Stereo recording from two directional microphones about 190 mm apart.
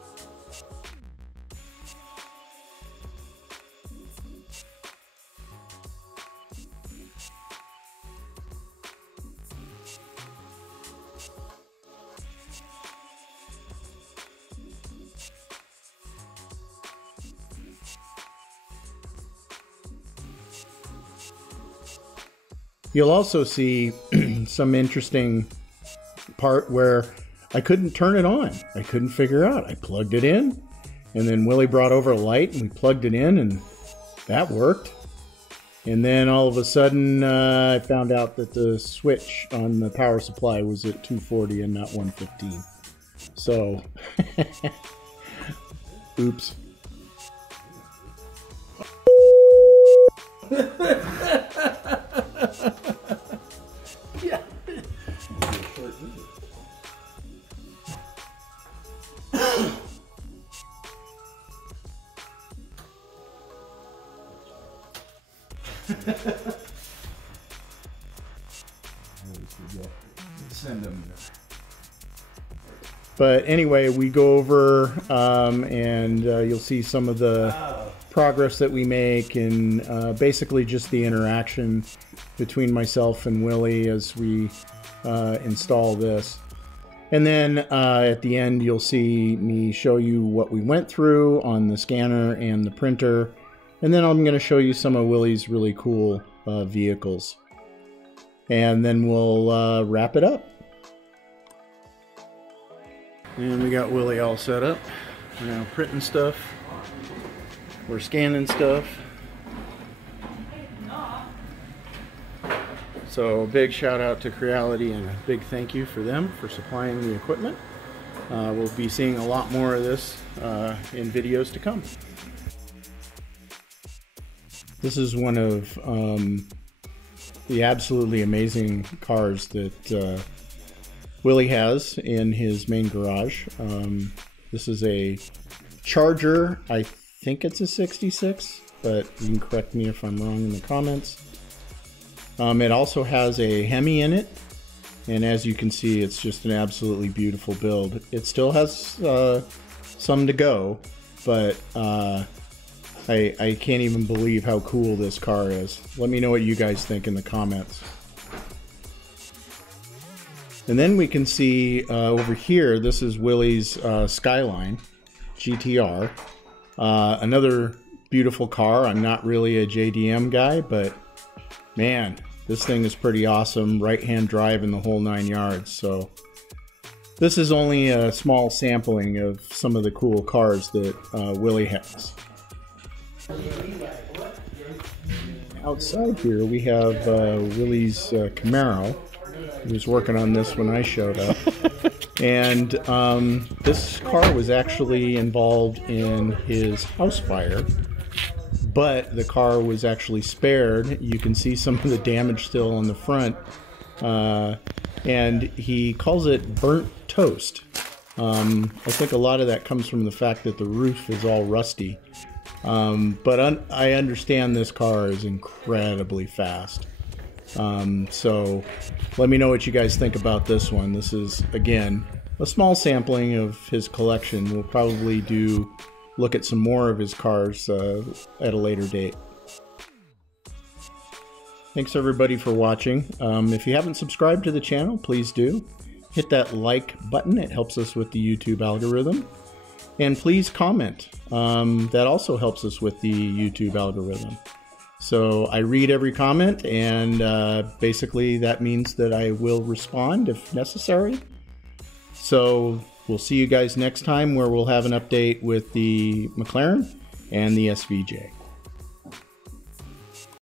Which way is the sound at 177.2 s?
5° left (ahead or behind).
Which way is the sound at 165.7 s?
5° left (ahead or behind).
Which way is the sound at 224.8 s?
15° left (ahead or behind).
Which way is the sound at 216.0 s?
15° left (ahead or behind).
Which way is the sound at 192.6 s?
5° left (ahead or behind).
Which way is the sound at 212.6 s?
10° left (ahead or behind).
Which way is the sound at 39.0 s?
5° left (ahead or behind).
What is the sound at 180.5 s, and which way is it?
Speech, centre (ahead or behind).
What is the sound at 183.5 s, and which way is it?
Music, centre (ahead or behind).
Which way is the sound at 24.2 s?
Centre (ahead or behind).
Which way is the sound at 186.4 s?
15° left (ahead or behind).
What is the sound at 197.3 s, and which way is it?
Speech, 5° left (ahead or behind).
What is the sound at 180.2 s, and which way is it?
Speech, 10° left (ahead or behind).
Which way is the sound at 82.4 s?
Centre (ahead or behind).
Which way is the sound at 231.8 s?
10° left (ahead or behind).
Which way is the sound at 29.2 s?
10° left (ahead or behind).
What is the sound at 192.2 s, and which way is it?
Speech, 15° left (ahead or behind).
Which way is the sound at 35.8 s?
10° left (ahead or behind).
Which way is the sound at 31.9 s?
5° left (ahead or behind).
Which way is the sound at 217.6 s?
5° left (ahead or behind).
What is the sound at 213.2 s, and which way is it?
Speech, 10° left (ahead or behind).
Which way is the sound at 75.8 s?
15° left (ahead or behind).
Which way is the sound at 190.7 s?
10° left (ahead or behind).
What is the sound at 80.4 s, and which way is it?
Speech, 15° left (ahead or behind).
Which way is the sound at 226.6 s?
10° left (ahead or behind).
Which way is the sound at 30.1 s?
Centre (ahead or behind).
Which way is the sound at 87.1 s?
10° left (ahead or behind).